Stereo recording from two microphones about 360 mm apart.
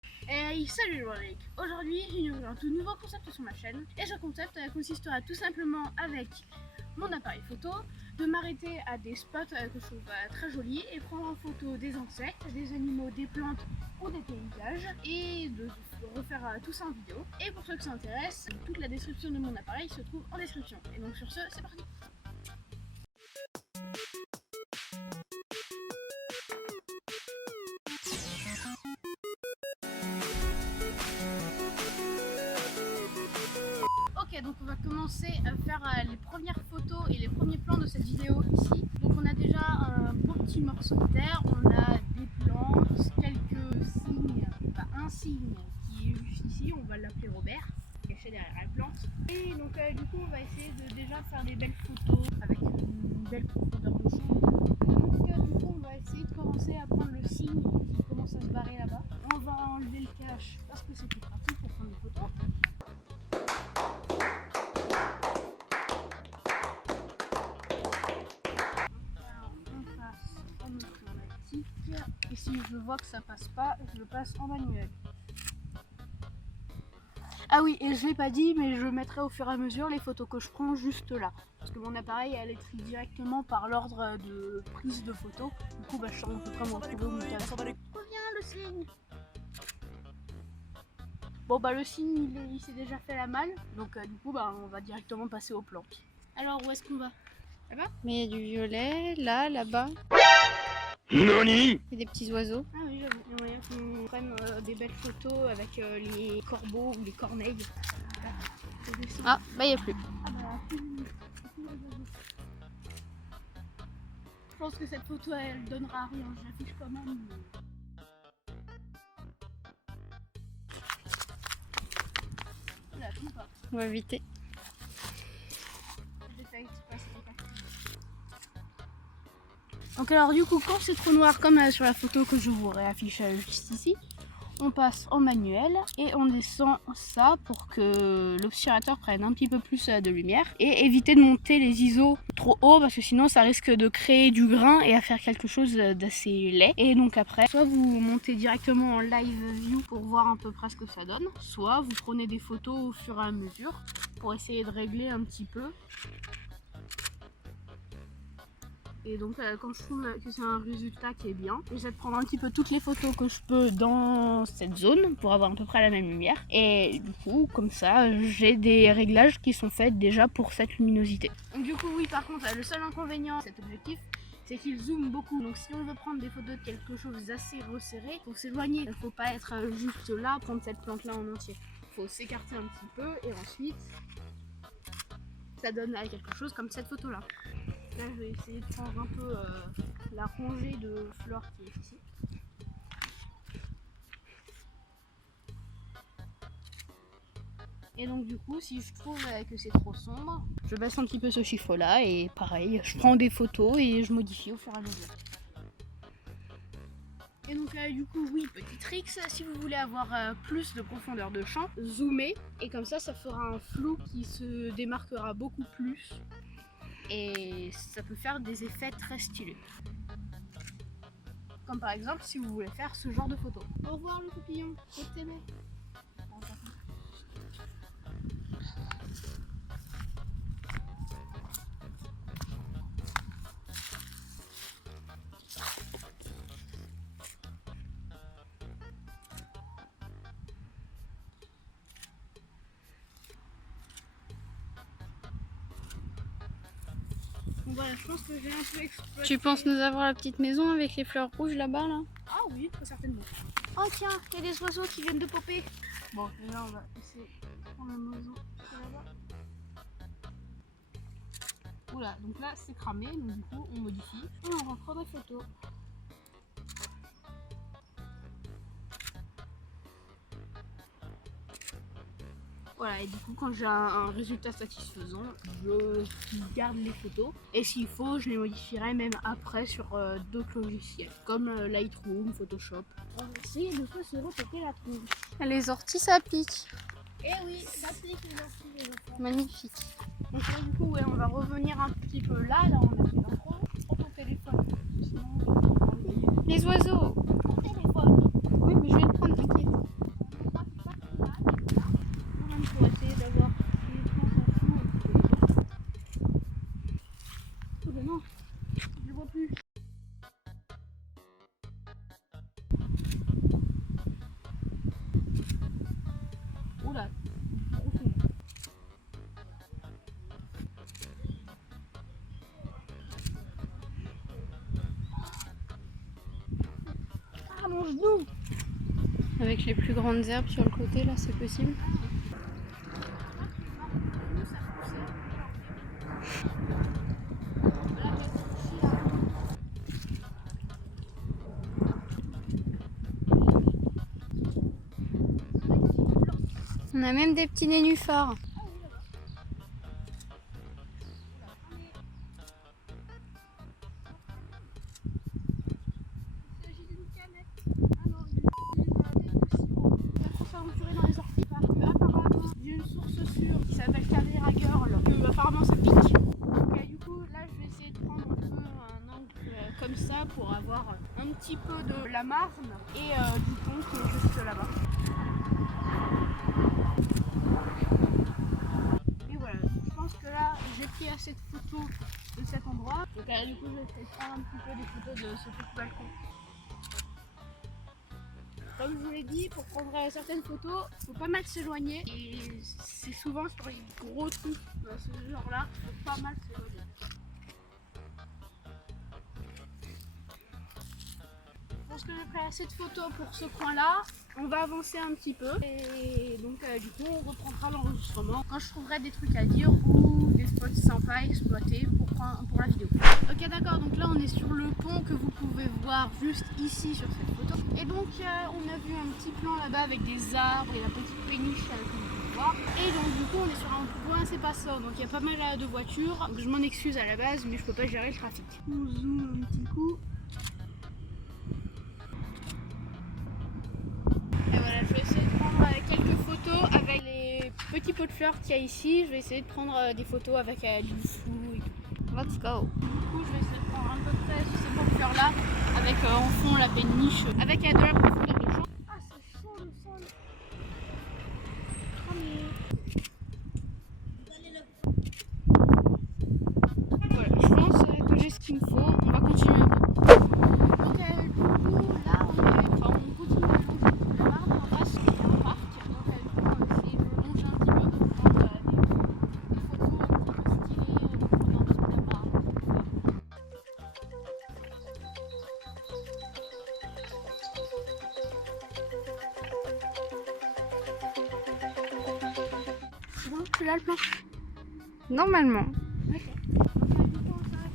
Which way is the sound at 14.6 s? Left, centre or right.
Centre.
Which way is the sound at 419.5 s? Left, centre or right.
Centre.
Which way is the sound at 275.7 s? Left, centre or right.
Centre.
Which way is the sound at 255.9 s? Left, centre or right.
Centre.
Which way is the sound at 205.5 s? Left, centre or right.
Centre.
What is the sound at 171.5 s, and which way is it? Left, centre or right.
Speech, centre.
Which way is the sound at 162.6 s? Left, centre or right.
Centre.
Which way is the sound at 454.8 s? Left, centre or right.
Right.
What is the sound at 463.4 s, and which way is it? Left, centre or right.
Wind noise, right.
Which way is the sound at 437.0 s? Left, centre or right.
Left.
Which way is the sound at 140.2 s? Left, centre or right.
Left.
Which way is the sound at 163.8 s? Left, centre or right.
Left.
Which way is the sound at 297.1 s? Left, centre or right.
Right.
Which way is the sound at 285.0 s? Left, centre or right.
Centre.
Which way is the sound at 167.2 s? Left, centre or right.
Left.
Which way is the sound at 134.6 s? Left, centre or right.
Centre.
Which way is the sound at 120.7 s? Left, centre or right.
Centre.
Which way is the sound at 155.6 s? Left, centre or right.
Centre.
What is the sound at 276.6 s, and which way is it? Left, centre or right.
Speech, left.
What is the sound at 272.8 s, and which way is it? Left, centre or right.
Speech, centre.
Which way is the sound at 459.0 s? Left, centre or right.
Left.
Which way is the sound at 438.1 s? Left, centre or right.
Centre.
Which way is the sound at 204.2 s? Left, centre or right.
Right.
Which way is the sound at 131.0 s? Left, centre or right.
Left.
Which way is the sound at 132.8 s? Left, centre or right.
Centre.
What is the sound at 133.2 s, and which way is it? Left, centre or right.
Speech, left.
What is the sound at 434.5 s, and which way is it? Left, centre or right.
Vehicle, right.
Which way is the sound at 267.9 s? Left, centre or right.
Centre.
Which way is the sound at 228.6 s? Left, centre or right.
Centre.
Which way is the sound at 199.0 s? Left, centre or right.
Centre.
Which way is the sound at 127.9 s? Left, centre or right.
Centre.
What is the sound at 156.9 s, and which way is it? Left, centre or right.
Music, centre.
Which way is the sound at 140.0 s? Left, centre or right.
Left.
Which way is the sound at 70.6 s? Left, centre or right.
Centre.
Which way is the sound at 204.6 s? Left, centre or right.
Centre.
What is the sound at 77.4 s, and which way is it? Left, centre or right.
A woman's voice, centre.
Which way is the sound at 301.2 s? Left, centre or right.
Right.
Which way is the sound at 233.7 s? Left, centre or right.
Centre.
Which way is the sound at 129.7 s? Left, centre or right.
Centre.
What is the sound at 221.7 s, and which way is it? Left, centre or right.
A woman's voice, centre.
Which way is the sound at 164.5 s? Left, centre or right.
Left.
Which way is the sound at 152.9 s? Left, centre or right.
Centre.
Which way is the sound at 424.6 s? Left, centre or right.
Centre.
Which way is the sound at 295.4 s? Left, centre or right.
Right.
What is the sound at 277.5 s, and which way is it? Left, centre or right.
Speech, centre.